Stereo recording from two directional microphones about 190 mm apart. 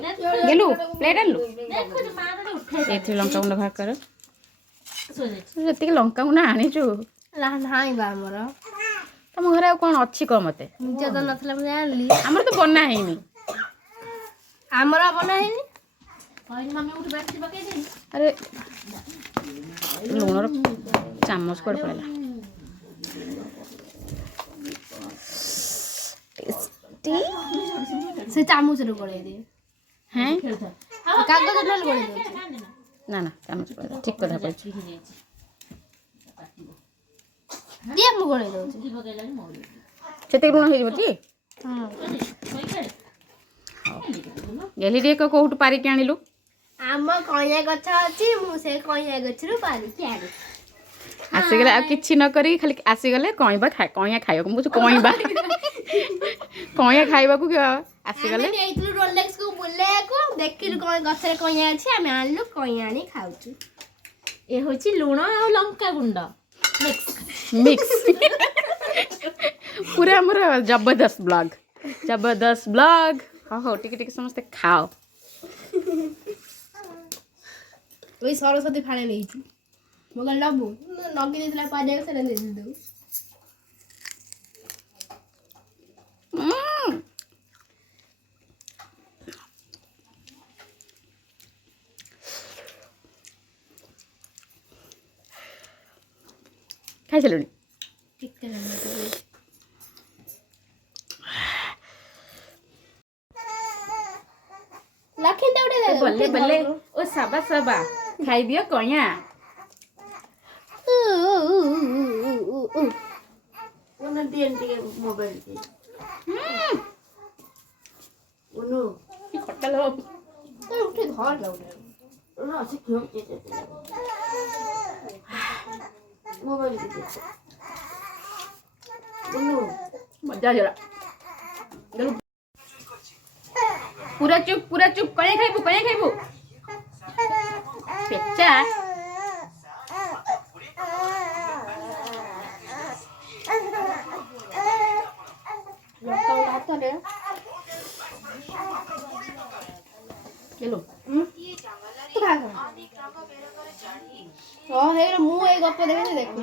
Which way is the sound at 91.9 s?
5° left (ahead or behind).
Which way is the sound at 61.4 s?
15° left (ahead or behind).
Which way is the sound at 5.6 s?
5° right (ahead or behind).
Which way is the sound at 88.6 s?
Centre (ahead or behind).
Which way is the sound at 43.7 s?
20° right (ahead or behind).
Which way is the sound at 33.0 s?
15° right (ahead or behind).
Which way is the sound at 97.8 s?
10° left (ahead or behind).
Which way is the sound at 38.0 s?
25° left (ahead or behind).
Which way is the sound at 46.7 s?
10° right (ahead or behind).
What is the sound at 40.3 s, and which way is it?
Speech, 15° right (ahead or behind).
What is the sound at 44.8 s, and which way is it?
Speech, 5° right (ahead or behind).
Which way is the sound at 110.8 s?
15° right (ahead or behind).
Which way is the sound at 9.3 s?
5° right (ahead or behind).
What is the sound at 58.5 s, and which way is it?
A woman's voice, 40° right (ahead or behind).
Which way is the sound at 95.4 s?
Centre (ahead or behind).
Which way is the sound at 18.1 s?
10° left (ahead or behind).